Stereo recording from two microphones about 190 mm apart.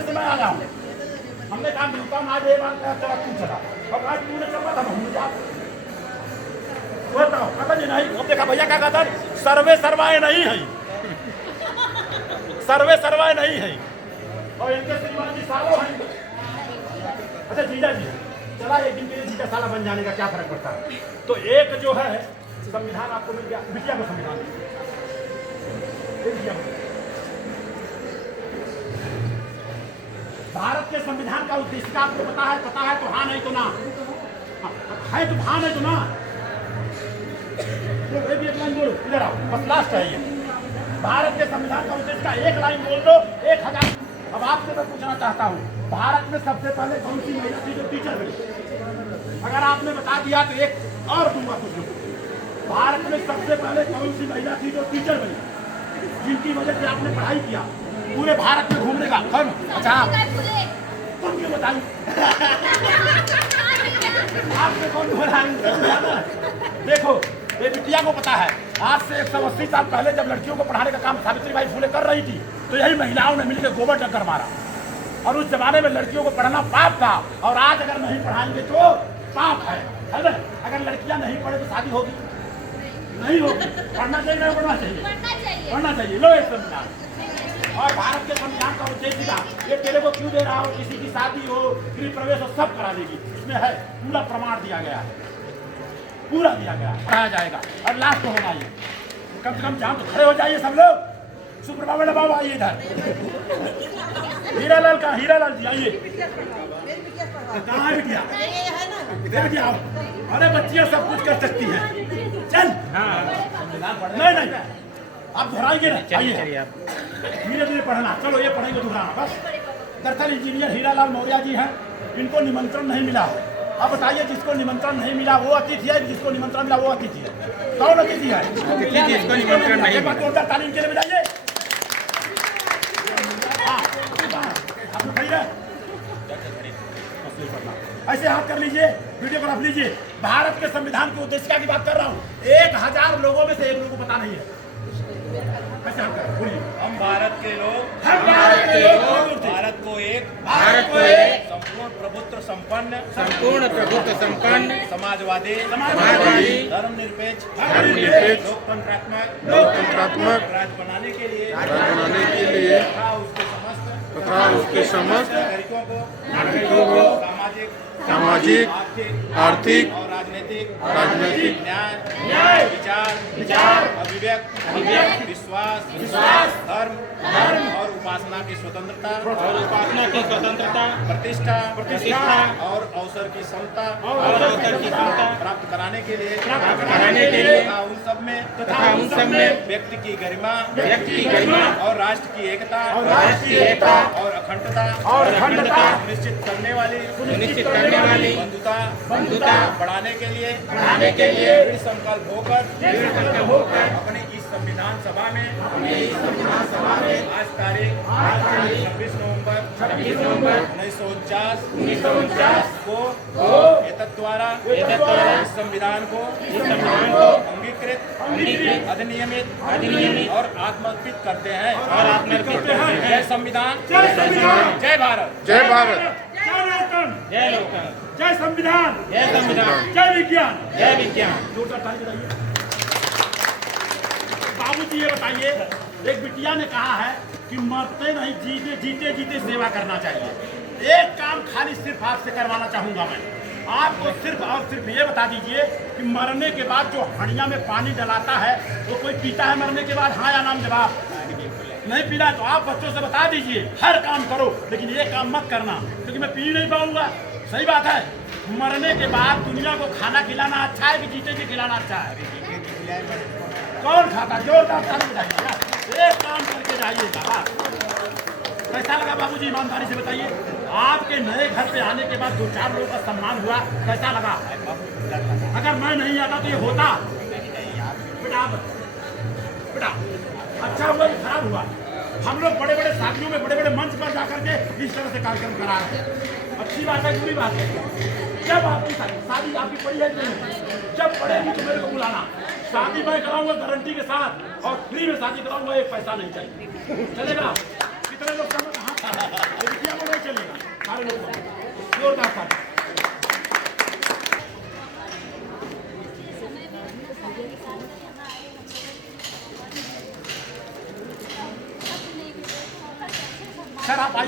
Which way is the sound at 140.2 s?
10° left (ahead or behind).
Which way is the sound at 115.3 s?
25° left (ahead or behind).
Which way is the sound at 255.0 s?
10° left (ahead or behind).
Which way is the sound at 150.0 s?
30° right (ahead or behind).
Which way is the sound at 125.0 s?
15° left (ahead or behind).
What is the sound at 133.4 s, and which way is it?
Run, 50° right (ahead or behind).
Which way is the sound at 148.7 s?
30° right (ahead or behind).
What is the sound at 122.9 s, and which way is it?
A man's voice, 15° left (ahead or behind).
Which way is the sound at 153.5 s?
50° right (ahead or behind).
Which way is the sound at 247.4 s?
10° left (ahead or behind).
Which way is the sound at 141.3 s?
25° right (ahead or behind).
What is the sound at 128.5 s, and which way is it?
Speech, 40° left (ahead or behind).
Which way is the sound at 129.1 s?
65° right (ahead or behind).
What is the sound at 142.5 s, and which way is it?
A man's voice, 60° right (ahead or behind).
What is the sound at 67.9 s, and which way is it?
Speech, centre (ahead or behind).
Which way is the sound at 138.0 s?
15° left (ahead or behind).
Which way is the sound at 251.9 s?
10° left (ahead or behind).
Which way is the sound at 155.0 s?
Centre (ahead or behind).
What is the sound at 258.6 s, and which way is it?
Speech, 5° left (ahead or behind).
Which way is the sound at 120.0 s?
25° left (ahead or behind).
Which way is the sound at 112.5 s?
55° right (ahead or behind).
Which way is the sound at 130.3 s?
10° left (ahead or behind).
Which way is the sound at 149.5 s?
45° right (ahead or behind).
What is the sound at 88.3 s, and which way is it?
Speech, 45° right (ahead or behind).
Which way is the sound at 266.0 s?
Centre (ahead or behind).